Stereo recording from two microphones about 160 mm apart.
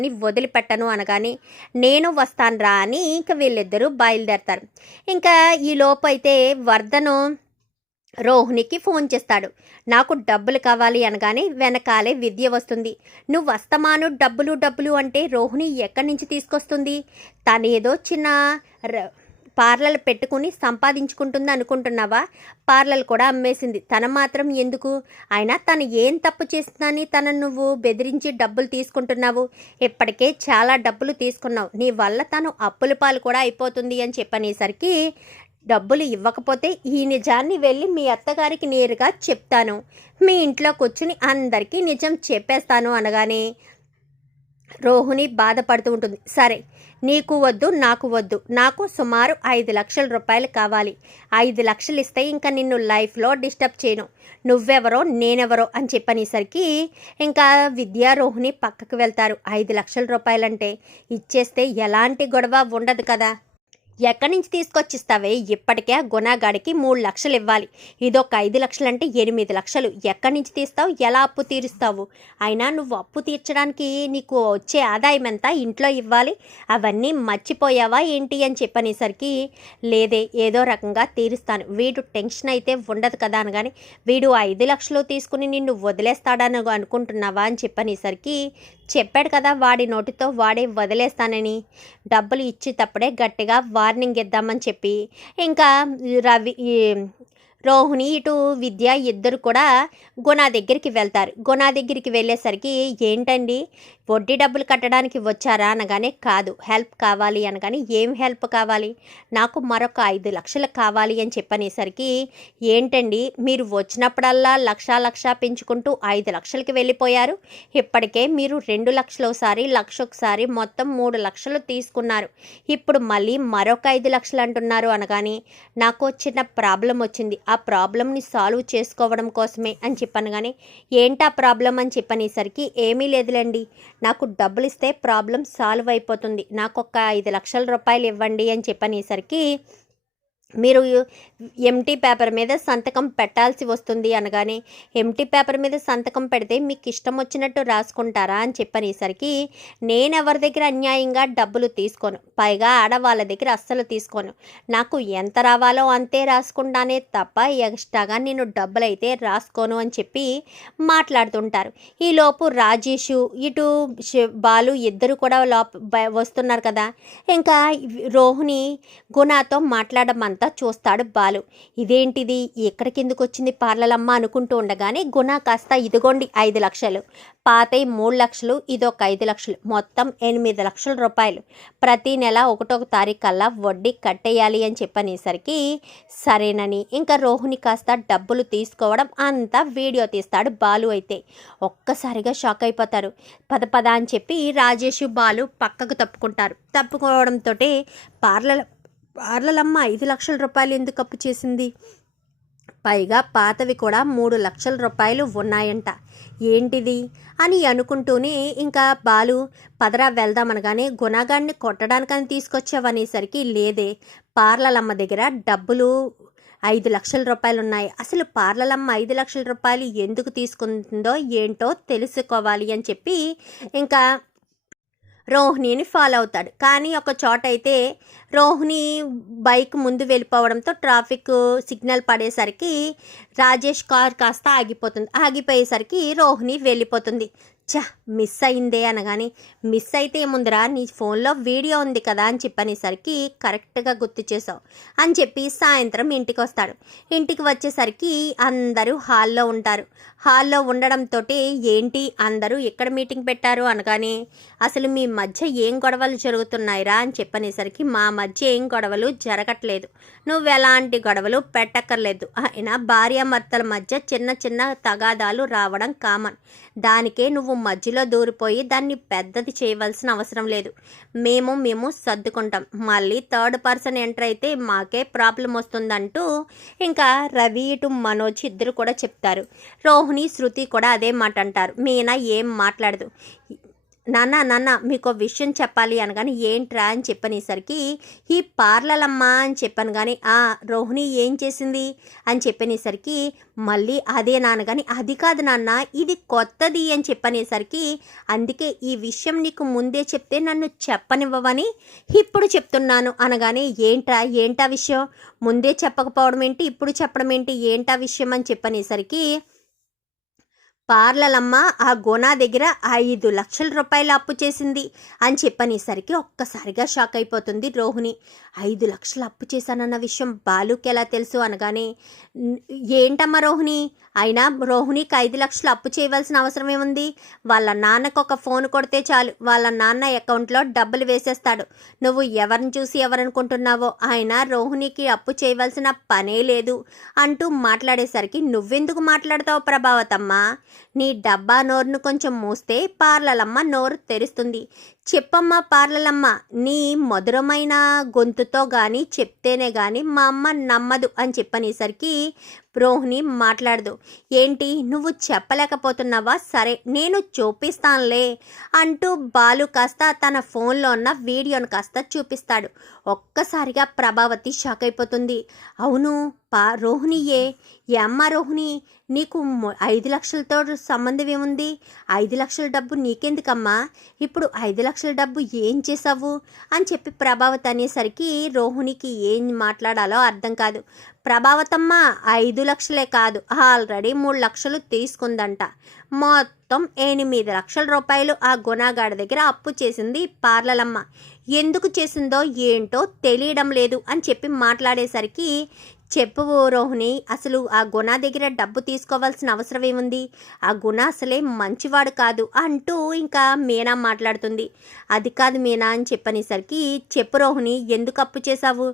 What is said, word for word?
వదిలిపెట్టను అనగానే నేను వస్తాను రా అని ఇంకా వీళ్ళిద్దరూ బయలుదేరతారు. ఇంకా ఈ లోపు అయితే వర్ధను రోహిణికి ఫోన్ చేస్తాడు. నాకు డబ్బులు కావాలి అనగానే వెనకాలే విద్య వస్తుంది. నువ్వు వస్తమాను డబ్బులు డబ్బులు అంటే రోహిణి ఎక్కడి నుంచి తీసుకొస్తుంది? తనేదో చిన్న పార్లర్ పెట్టుకుని సంపాదించుకుంటుంది అనుకుంటున్నావా? పార్లర్ కూడా అమ్మేసింది. తన మాత్రం ఎందుకు? అయినా తను ఏం తప్పు చేస్తుందని తనను నువ్వు బెదిరించి డబ్బులు తీసుకుంటున్నావు? ఇప్పటికే చాలా డబ్బులు తీసుకున్నావు. నీ వల్ల తను అప్పుల పాలు కూడా అయిపోతుంది అని చెప్పనేసరికి డబ్బులు ఇవ్వకపోతే ఈ నిజాన్ని వెళ్ళి మీ అత్తగారికి నేరుగా చెప్తాను, మీ ఇంట్లో కూర్చుని అందరికీ నిజం చెప్పేస్తాను అనగానే రోహిణి బాధపడుతూ ఉంటుంది. సరే, నీకు వద్దు నాకు వద్దు, నాకు సుమారు ఐదు లక్షల రూపాయలు కావాలి. ఐదు లక్షలు ఇస్తే ఇంకా నిన్ను లైఫ్లో డిస్టర్బ్ చేయను. నువ్వెవరో నేనెవరో అని చెప్పనేసరికి ఇంకా విద్యా రోహిణి పక్కకు వెళ్తారు. ఐదు లక్షల రూపాయలంటే ఇచ్చేస్తే ఎలాంటి గొడవ ఉండదు కదా. ఎక్కడి నుంచి తీసుకొచ్చిస్తావే? ఇప్పటికే ఆ గుణగాడికి మూడు లక్షలు ఇవ్వాలి. ఇదొక ఐదు లక్షలు అంటే ఎనిమిది లక్షలు. ఎక్కడి నుంచి తీస్తావు? ఎలా అప్పు తీరుస్తావు? అయినా నువ్వు అప్పు తీర్చడానికి నీకు వచ్చే ఆదాయం ఎంత ఇంట్లో ఇవ్వాలి? అవన్నీ మర్చిపోయావా ఏంటి అని చెప్పనేసరికి లేదే, ఏదో రకంగా తీరుస్తాను, వీడు టెన్షన్ అయితే ఉండదు కదా అనగానే వీడు ఐదు లక్షలు తీసుకుని నిన్ను వదిలేస్తాడని అనుకుంటున్నావా అని చెప్పనేసరికి చెప్పాడు కదా వాడి నోటితో వాడే వదిలేస్తానని. డబ్బులు ఇచ్చేటప్పుడే గట్టిగా వార్నింగ్ ఇద్దామని చెప్పి ఇంకా రవి రోహిణి ఇటు విద్య ఇద్దరు కూడా గుణ దగ్గరికి వెళ్తారు. గుణ దగ్గరికి వెళ్ళేసరికి ఏంటండి వడ్డీ డబ్బులు కట్టడానికి వచ్చారా అనగానే కాదు, హెల్ప్ కావాలి అనగానే ఏం హెల్ప్ కావాలి? నాకు మరొక ఐదు లక్షలు కావాలి అని చెప్పనేసరికి ఏంటండి మీరు వచ్చినప్పుడల్లా లక్ష లక్ష పెంచుకుంటూ ఐదు లక్షలకి వెళ్ళిపోయారు. ఇప్పటికే మీరు రెండు లక్షలు ఒకసారి లక్ష ఒకసారి మొత్తం మూడు లక్షలు తీసుకున్నారు. ఇప్పుడు మళ్ళీ మరొక ఐదు లక్షలు అంటున్నారు అనగానే నాకు చిన్న ప్రాబ్లం వచ్చింది, ఆ ప్రాబ్లమ్ని సాల్వ్ చేసుకోవడం కోసమే అని చెప్పనగానే ఏంటా ప్రాబ్లం అని చెప్పనేసరికి ఏమీ లేదులేండి, నాకు డబ్బులు ఇస్తే ప్రాబ్లం సాల్వ్ అయిపోతుంది, నాకు ఒక ఐదు లక్షల రూపాయలు ఇవ్వండి అని చెప్పనేసరికి మీరు ఎంటీ పేపర్ మీద సంతకం పెట్టాల్సి వస్తుంది అనగానే ఎంటీ పేపర్ మీద సంతకం పెడితే మీకు ఇష్టం వచ్చినట్టు రాసుకుంటారా అని చెప్పనేసరికి నేను ఎవరి దగ్గర అన్యాయంగా డబ్బులు తీసుకోను, పైగా ఆడవాళ్ళ దగ్గర అస్సలు తీసుకోను, నాకు ఎంత రావాలో అంతే రాసుకుంటానే తప్ప ఎక్స్ట్రాగా నేను డబ్బులు అయితే రాసుకోను అని చెప్పి మాట్లాడుతుంటారు. ఈలోపు రాజేషు ఇటు బాలు ఇద్దరు కూడా లోప వస్తున్నారు కదా. ఇంకా రోహిణి గుణతో మాట్లాడమంత చూస్తాడు బాలు. ఇదేంటిది ఎక్కడికి ఎందుకు వచ్చింది పార్లలమ్మ అనుకుంటూ ఉండగానే గుణ కాస్త ఇదిగోండి ఐదు లక్షలు, పాతై మూడు లక్షలు, ఇదొక ఐదు లక్షలు, మొత్తం ఎనిమిది లక్షల రూపాయలు, ప్రతి నెల ఒకటొక తారీఖు కల్లా వడ్డీ కట్టేయాలి అని చెప్పనేసరికి సరేనని ఇంకా రోహిణి కాస్త డబ్బులు తీసుకోవడం అంతా వీడియో తీస్తాడు బాలు. అయితే ఒక్కసారిగా షాక్ అయిపోతారు. పద పద అని చెప్పి రాజేష్ బాలు పక్కకు తప్పుకుంటారు. తప్పుకోవడంతో పార్లర్ పార్లలమ్మ ఐదు లక్షల రూపాయలు ఎందుకు అప్పు చేసింది? పైగా పాతవి కూడా మూడు లక్షల రూపాయలు ఉన్నాయంట. ఏంటిది అని అనుకుంటూనే ఇంకా బాలు పదరా వెళ్దామనగానే గుణగాడిని కొట్టడానికని తీసుకొచ్చావనేసరికి లేదే, పార్లలమ్మ దగ్గర డబ్బులు ఐదు లక్షల రూపాయలు ఉన్నాయి, అసలు పార్లలమ్మ ఐదు లక్షల రూపాయలు ఎందుకు తీసుకుంటుందో ఏంటో తెలుసుకోవాలి అని చెప్పి ఇంకా రోహిణిని ఫాలో అవుతాడు. కానీ ఒక చోట అయితే రోహిణి బైక్ ముందు వెళ్ళిపోవడంతో ట్రాఫిక్ సిగ్నల్ పడేసరికి రాజేష్ కార్ కాస్త ఆగిపోతుంది. ఆగిపోయేసరికి రోహిణి వెళ్ళిపోతుంది. చా మిస్ అయిందే అనగానే, మిస్ అయితే ఏముందిరా, నీ ఫోన్లో వీడియో ఉంది కదా అని చెప్పనేసరికి కరెక్ట్గా గుర్తు చేసావు అని చెప్పి సాయంత్రం ఇంటికి వస్తాడు. ఇంటికి వచ్చేసరికి అందరూ హాల్లో ఉంటారు. హాల్లో ఉండడంతో ఏంటి అందరూ ఎక్కడ మీటింగ్ పెట్టారు అనగానే, అసలు మీ మధ్య ఏం గొడవలు జరుగుతున్నాయిరా అని చెప్పనేసరికి మా మధ్య ఏం గొడవలు జరగట్లేదు, నువ్వు ఎలాంటి గొడవలు పెట్టక్కర్లేదు, అయినా భార్యాభర్తల మధ్య చిన్న చిన్న తగాదాలు రావడం కామన్, దానికే నువ్వు మధ్యలో దూరిపోయి దాన్ని పెద్దది చేయవలసిన అవసరం లేదు, మేము మేము సర్దుకుంటాం, మళ్ళీ థర్డ్ పర్సన్ ఎంటర్ అయితే మాకే ప్రాబ్లం వస్తుందంటూ ఇంకా రవి ఇటు మనోజ్ ఇద్దరు కూడా చెప్తారు. రోహిణి శృతి కూడా అదే మాట అంటారు. మీనా ఏం మాట్లాడదు. నాన్న నాన్న మీకు విషయం చెప్పాలి అనగానే ఏంట్రా అని చెప్పనేసరికి ఈ పార్లలమ్మ అని చెప్పాను కానీ ఆ రోహిణి ఏం చేసింది అని చెప్పనేసరికి మళ్ళీ అదే నాన్న కానీ అది కాదు నాన్న ఇది కొత్తది అని చెప్పనేసరికి అందుకే ఈ విషయం నీకు ముందే చెప్తే నన్ను చెప్పనివ్వవని ఇప్పుడు చెప్తున్నాను అనగానే ఏంట్రా ఏంటా విషయం, ముందే చెప్పకపోవడం ఏంటి ఇప్పుడు చెప్పడం ఏంటి, ఏంటా విషయం అని చెప్పనేసరికి పార్లలమ్మ ఆ గుణ దగ్గర ఐదు లక్షల రూపాయలు అప్పు చేసింది అని చెప్పనేసరికి ఒక్కసారిగా షాక్ అయిపోతుంది రోహిణి. ఐదు లక్షలు అప్పు చేశానన్న విషయం బాలుకి ఎలా తెలుసు అనగానే ఏంటమ్మా రోహిణి, అయినా రోహిణికి ఐదు లక్షలు అప్పు చేయవలసిన అవసరం ఏముంది, వాళ్ళ నాన్నకు ఒక ఫోన్ కొడితే చాలు వాళ్ళ నాన్న అకౌంట్లో డబ్బులు వేసేస్తాడు, నువ్వు ఎవరిని చూసి ఎవరనుకుంటున్నావో, అయినా రోహిణికి అప్పు చేయవలసిన పనే లేదు అంటూ మాట్లాడేసరికి నువ్వెందుకు మాట్లాడతావు ప్రభావతమ్మ, నీ డబ్బా నోరును కొంచెం మూస్తే పార్లలమ్మ నోరు తెరుస్తుంది, చెప్పమ్మా పార్లలమ్మ, నీ మధురమైన గొంతుతో కానీ చెప్తేనే కానీ మా అమ్మ నమ్మదు అని చెప్పనేసరికి రోహిణి మాట్లాడదు. ఏంటి నువ్వు చెప్పలేకపోతున్నావా, సరే నేను చూపిస్తానులే అంటూ బాలు కాస్త తన ఫోన్లో ఉన్న వీడియోను కాస్త చూపిస్తాడు. ఒక్కసారిగా ప్రభావతి షాక్ అయిపోతుంది. అవును పా రోహిణియే, ఏ అమ్మ రోహిణి, నీకు ఐదు లక్షలతో సంబంధం ఏముంది, ఐదు లక్షల డబ్బు నీకెందుకమ్మా, ఇప్పుడు ఐదు లక్షల డబ్బు ఏం చేసావు అని చెప్పి ప్రభావతి అనేసరికి రోహిణికి ఏం మాట్లాడాలో అర్థం కాదు. ప్రభావతమ్మ ఐదు లక్షలే కాదు ఆల్రెడీ మూడు లక్షలు తీసుకుందంట, మొత్తం ఎనిమిది లక్షల రూపాయలు ఆ గుణగాడి దగ్గర అప్పు చేసింది పార్లలమ్మ, ఎందుకు చేసిందో ఏంటో తెలియడం లేదు అని చెప్పి మాట్లాడేసరికి చెప్పు రోహిణి, అసలు ఆ గుణ దగ్గర డబ్బు తీసుకోవాల్సిన అవసరం ఏముంది, ఆ గుణ అసలే మంచివాడు కాదు అంటూ ఇంకా మీనా మాట్లాడుతుంది. అది కాదు మీనా అని చెప్పనేసరికి చెప్పు రోహిణి, ఎందుకు అప్పు చేశావు,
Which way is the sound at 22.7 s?
10° right (ahead or behind).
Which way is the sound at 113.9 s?
Centre (ahead or behind).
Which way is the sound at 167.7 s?
5° left (ahead or behind).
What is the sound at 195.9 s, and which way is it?
A woman's voice, 40° left (ahead or behind).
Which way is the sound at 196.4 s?
25° left (ahead or behind).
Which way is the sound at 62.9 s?
15° left (ahead or behind).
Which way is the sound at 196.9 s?
35° left (ahead or behind).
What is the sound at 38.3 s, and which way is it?
A woman's voice, 10° right (ahead or behind).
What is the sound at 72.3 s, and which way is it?
A woman's voice, 10° left (ahead or behind).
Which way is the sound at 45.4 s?
10° right (ahead or behind).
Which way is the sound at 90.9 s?
5° right (ahead or behind).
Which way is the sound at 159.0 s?
Centre (ahead or behind).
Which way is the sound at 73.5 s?
5° right (ahead or behind).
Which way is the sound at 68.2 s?
Centre (ahead or behind).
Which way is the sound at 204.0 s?
15° left (ahead or behind).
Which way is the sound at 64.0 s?
5° left (ahead or behind).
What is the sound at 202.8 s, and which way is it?
A woman's voice, 25° left (ahead or behind).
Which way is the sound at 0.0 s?
10° right (ahead or behind).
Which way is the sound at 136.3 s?
5° left (ahead or behind).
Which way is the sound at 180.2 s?
15° left (ahead or behind).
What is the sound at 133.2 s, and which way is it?
Speech, 15° left (ahead or behind).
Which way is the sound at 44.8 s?
10° right (ahead or behind).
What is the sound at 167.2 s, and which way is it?
A woman's voice, 25° left (ahead or behind).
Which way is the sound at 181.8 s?
5° left (ahead or behind).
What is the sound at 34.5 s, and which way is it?
A woman's voice, 10° right (ahead or behind).